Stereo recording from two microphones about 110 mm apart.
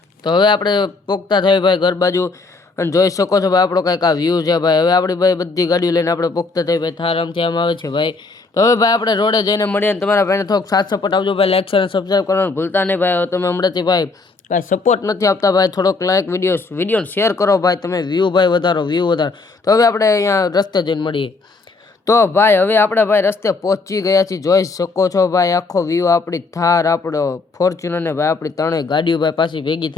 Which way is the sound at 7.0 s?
55° left (ahead or behind).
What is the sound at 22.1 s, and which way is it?
Speech, 25° left (ahead or behind).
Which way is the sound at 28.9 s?
45° left (ahead or behind).